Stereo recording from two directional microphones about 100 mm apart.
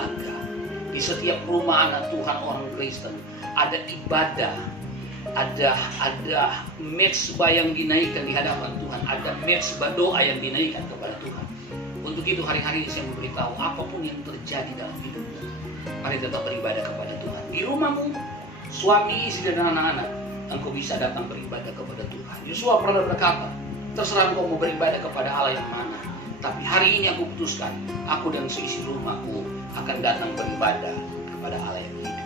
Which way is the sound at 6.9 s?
25° left (ahead or behind).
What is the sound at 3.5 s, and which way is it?
Speech, 30° left (ahead or behind).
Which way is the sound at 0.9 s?
30° left (ahead or behind).